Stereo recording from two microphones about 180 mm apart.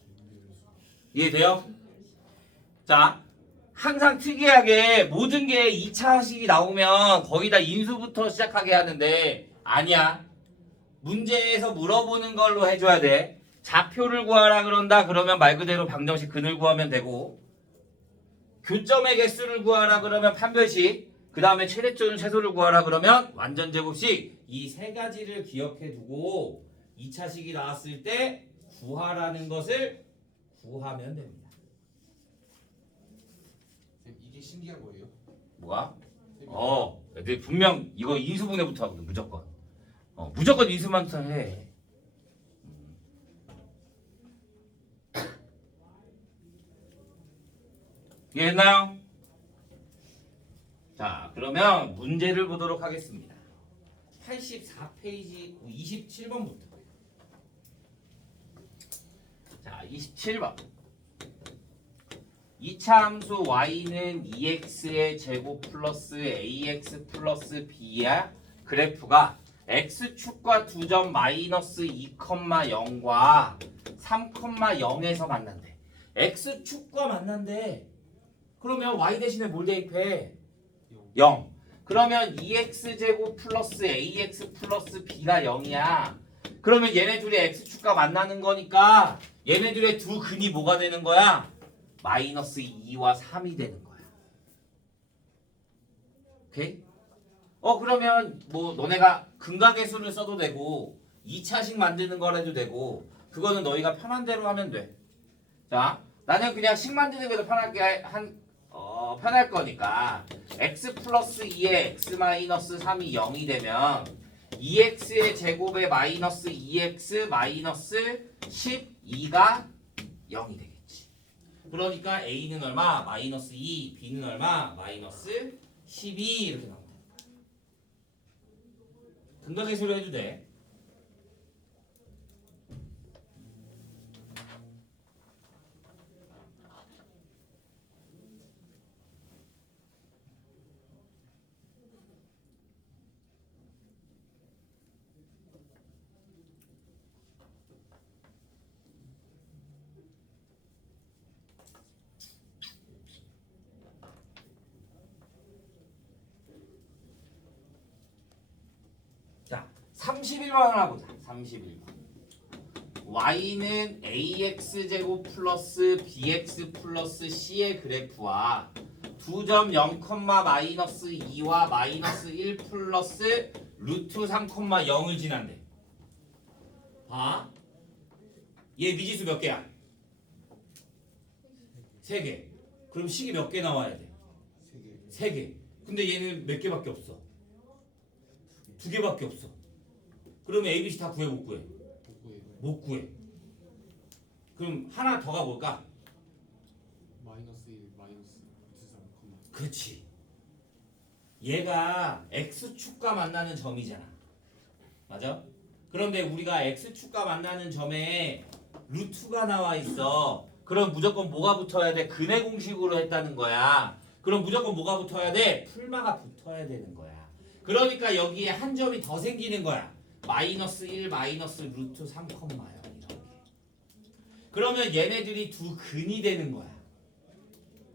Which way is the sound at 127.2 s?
35° left (ahead or behind).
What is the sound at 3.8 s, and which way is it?
A man's voice, 10° left (ahead or behind).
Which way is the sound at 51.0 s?
5° right (ahead or behind).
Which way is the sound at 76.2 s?
25° left (ahead or behind).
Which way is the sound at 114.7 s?
15° left (ahead or behind).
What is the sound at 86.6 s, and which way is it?
A man's voice, 20° left (ahead or behind).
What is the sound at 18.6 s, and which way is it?
A man's voice, 25° left (ahead or behind).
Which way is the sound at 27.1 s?
40° left (ahead or behind).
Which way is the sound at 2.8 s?
25° left (ahead or behind).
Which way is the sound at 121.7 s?
35° left (ahead or behind).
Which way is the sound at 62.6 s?
10° left (ahead or behind).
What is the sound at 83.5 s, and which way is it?
Speech, centre (ahead or behind).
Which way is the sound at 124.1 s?
45° left (ahead or behind).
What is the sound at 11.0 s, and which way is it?
A man's voice, 30° left (ahead or behind).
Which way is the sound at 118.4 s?
5° left (ahead or behind).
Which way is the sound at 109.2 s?
15° left (ahead or behind).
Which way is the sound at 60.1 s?
10° left (ahead or behind).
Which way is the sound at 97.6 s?
15° left (ahead or behind).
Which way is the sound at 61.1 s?
Centre (ahead or behind).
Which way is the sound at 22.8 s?
20° left (ahead or behind).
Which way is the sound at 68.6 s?
20° left (ahead or behind).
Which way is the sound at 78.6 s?
30° left (ahead or behind).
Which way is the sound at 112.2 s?
20° left (ahead or behind).